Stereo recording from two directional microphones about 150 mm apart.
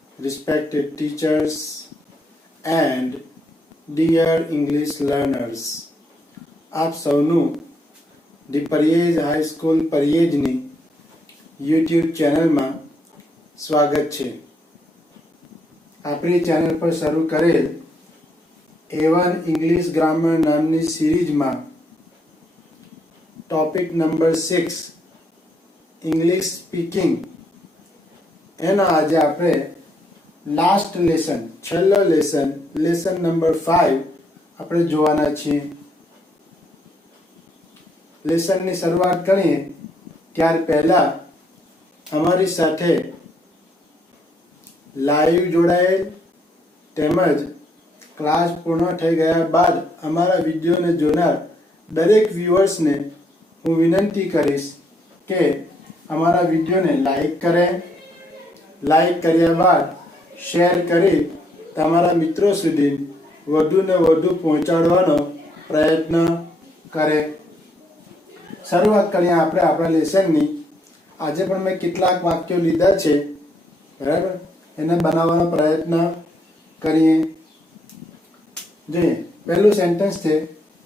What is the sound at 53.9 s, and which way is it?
Speech, centre (ahead or behind).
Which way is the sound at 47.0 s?
20° left (ahead or behind).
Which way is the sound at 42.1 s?
20° left (ahead or behind).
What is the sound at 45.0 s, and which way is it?
Speech, 20° left (ahead or behind).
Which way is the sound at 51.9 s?
Centre (ahead or behind).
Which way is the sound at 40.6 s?
15° left (ahead or behind).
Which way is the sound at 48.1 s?
15° left (ahead or behind).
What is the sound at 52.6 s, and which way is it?
Speech, 20° left (ahead or behind).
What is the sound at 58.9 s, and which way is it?
Speech, 15° left (ahead or behind).